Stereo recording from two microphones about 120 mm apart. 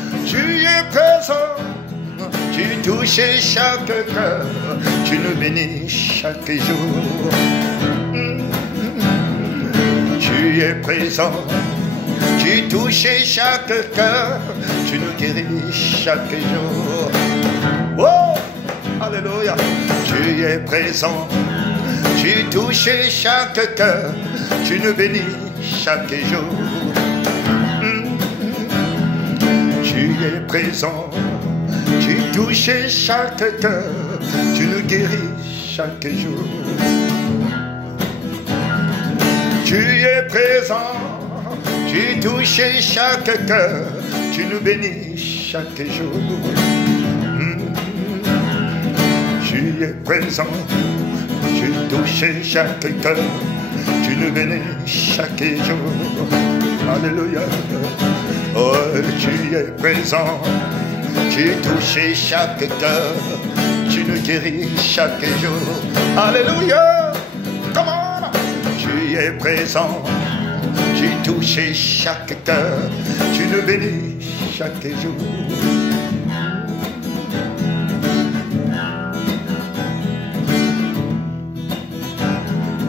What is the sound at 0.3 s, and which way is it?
Music, 25° right (ahead or behind).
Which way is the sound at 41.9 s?
20° right (ahead or behind).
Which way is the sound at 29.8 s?
20° right (ahead or behind).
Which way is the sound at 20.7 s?
20° right (ahead or behind).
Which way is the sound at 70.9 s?
20° right (ahead or behind).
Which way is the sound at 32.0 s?
25° right (ahead or behind).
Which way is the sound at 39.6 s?
25° right (ahead or behind).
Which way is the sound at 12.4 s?
20° right (ahead or behind).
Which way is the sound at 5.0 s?
25° right (ahead or behind).